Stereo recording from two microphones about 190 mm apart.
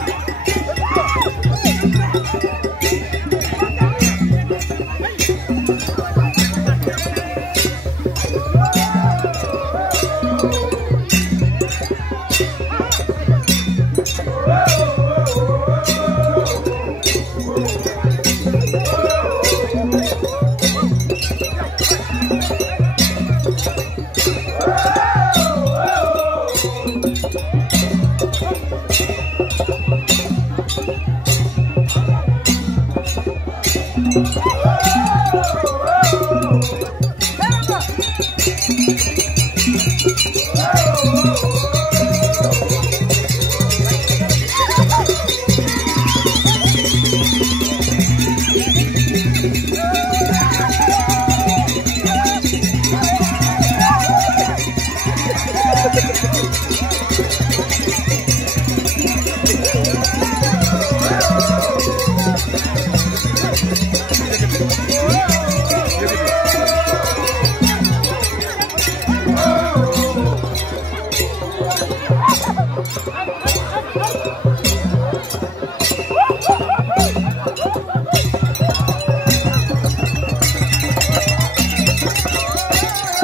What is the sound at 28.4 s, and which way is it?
Music, 25° right (ahead or behind).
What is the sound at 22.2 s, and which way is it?
Music, 15° right (ahead or behind).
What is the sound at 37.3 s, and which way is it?
Cowbell, 5° right (ahead or behind).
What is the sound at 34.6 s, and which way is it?
Music, 15° right (ahead or behind).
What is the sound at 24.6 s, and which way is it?
Music, 10° right (ahead or behind).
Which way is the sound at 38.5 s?
45° right (ahead or behind).